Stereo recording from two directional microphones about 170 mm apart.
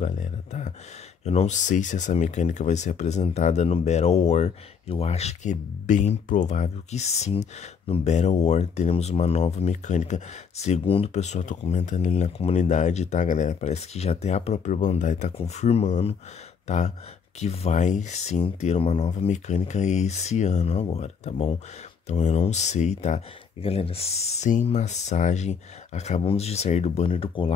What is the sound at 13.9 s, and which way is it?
Speech, 40° left (ahead or behind).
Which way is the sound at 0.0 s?
45° left (ahead or behind).